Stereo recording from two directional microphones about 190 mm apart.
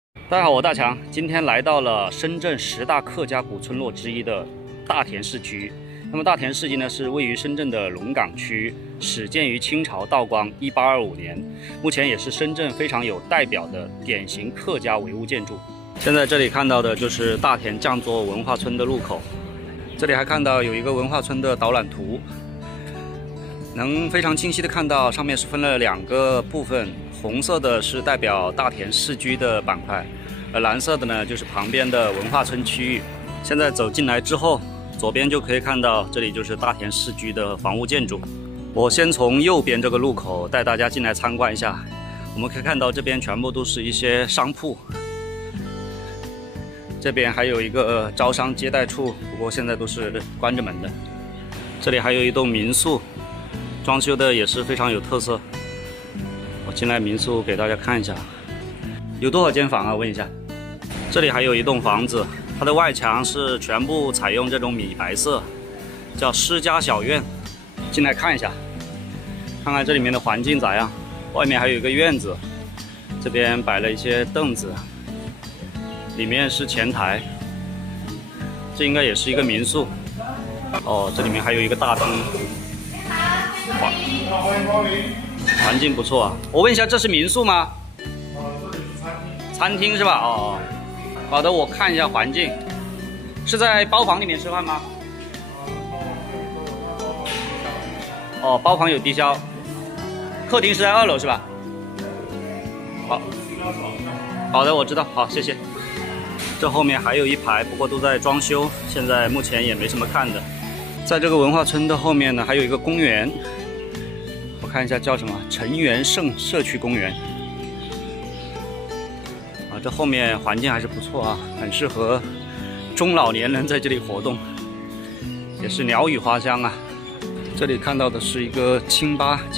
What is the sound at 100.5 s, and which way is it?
Speech, 10° right (ahead or behind).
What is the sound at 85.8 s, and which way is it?
Speech, centre (ahead or behind).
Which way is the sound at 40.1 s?
15° left (ahead or behind).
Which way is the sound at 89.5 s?
Centre (ahead or behind).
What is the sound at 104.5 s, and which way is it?
Speech, centre (ahead or behind).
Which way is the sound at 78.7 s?
5° right (ahead or behind).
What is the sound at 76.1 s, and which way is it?
Speech, centre (ahead or behind).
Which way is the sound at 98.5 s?
10° right (ahead or behind).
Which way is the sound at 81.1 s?
Centre (ahead or behind).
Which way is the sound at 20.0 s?
5° left (ahead or behind).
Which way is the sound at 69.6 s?
Centre (ahead or behind).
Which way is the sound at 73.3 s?
5° left (ahead or behind).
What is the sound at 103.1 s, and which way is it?
Speech, centre (ahead or behind).